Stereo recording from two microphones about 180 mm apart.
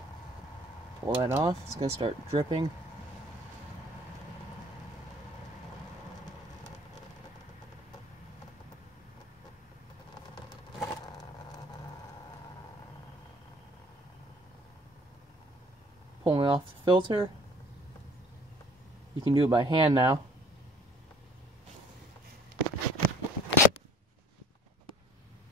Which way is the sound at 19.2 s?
30° right (ahead or behind).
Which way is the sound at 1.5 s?
30° right (ahead or behind).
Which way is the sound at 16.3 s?
25° right (ahead or behind).